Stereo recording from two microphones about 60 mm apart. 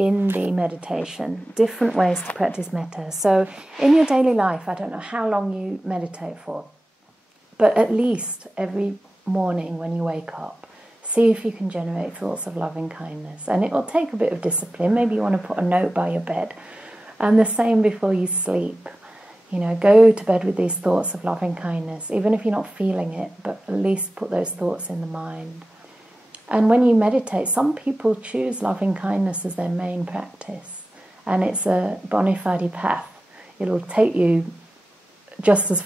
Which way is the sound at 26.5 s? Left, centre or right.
Right.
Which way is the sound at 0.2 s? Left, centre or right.
Right.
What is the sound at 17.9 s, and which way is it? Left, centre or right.
A woman's voice, centre.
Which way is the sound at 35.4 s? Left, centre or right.
Right.